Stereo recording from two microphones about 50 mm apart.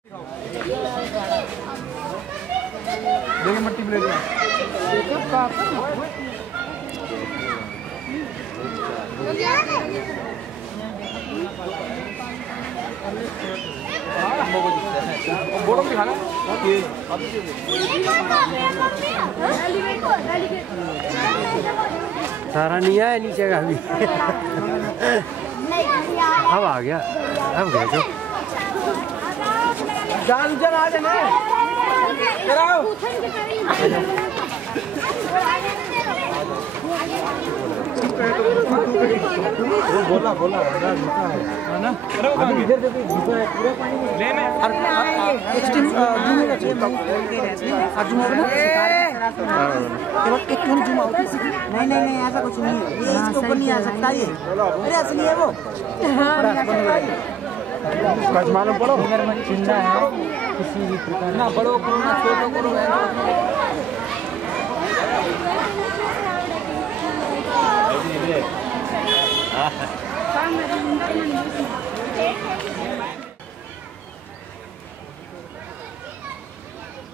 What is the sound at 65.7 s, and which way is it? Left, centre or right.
Chatter, right.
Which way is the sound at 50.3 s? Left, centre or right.
Left.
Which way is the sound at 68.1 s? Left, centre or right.
Right.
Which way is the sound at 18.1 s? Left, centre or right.
Right.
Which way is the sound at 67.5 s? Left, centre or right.
Right.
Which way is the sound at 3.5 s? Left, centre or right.
Left.